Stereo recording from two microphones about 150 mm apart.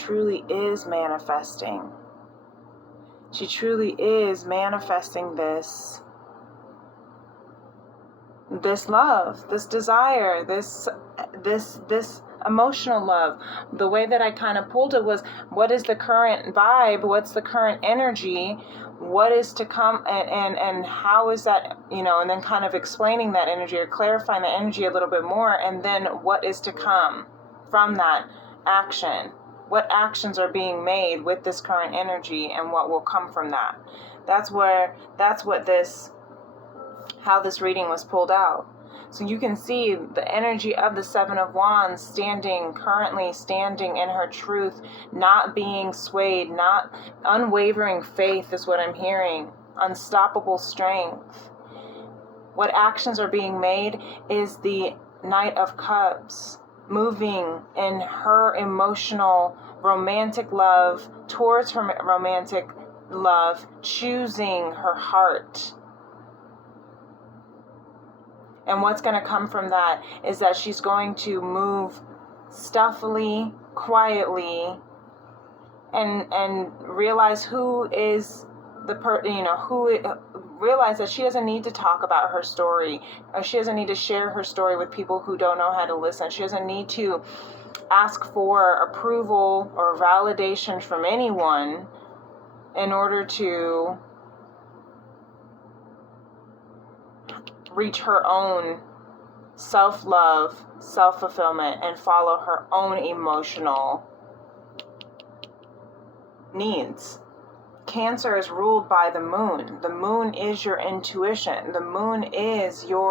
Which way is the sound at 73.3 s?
40° right (ahead or behind).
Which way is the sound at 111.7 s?
40° right (ahead or behind).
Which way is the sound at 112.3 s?
20° right (ahead or behind).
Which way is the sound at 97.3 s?
40° right (ahead or behind).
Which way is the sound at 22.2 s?
50° right (ahead or behind).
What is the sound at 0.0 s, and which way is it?
Speech, 35° right (ahead or behind).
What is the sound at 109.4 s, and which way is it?
Speech, 45° right (ahead or behind).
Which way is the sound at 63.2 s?
45° right (ahead or behind).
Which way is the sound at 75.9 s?
40° right (ahead or behind).